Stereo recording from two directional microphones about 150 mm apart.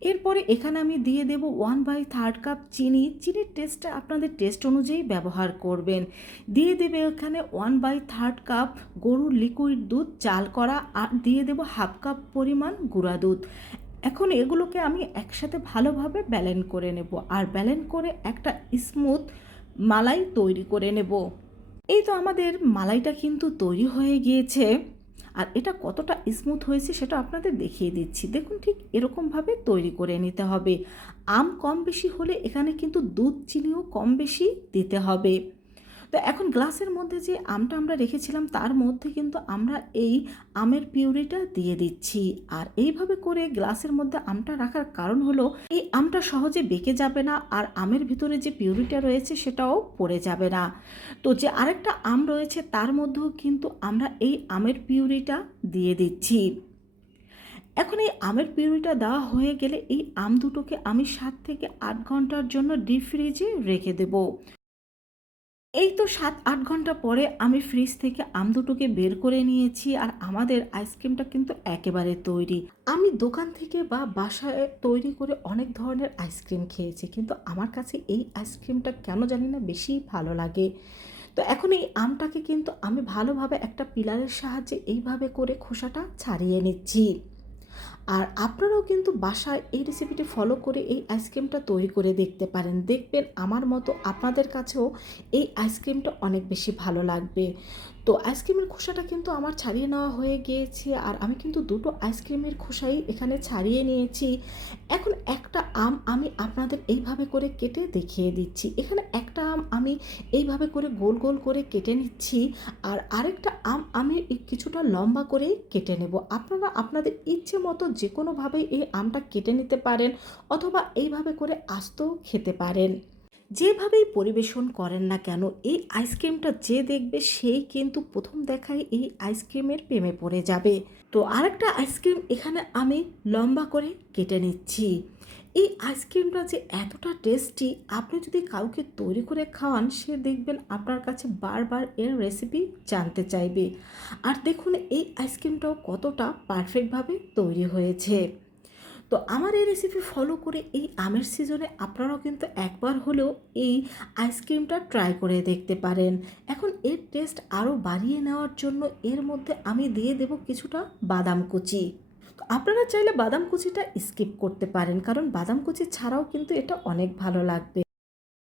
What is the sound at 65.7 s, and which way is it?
Speech, 15° left (ahead or behind).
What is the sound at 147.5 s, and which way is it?
A woman's voice, 25° left (ahead or behind).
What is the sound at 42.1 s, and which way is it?
Speech, 20° left (ahead or behind).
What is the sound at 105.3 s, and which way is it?
A woman's voice, 25° left (ahead or behind).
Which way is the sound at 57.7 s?
15° left (ahead or behind).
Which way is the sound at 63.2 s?
10° left (ahead or behind).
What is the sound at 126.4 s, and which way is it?
A woman's voice, 15° left (ahead or behind).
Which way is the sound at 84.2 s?
20° left (ahead or behind).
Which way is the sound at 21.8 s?
20° left (ahead or behind).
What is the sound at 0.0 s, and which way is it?
Speech, 20° left (ahead or behind).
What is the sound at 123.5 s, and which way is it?
Speech, 15° left (ahead or behind).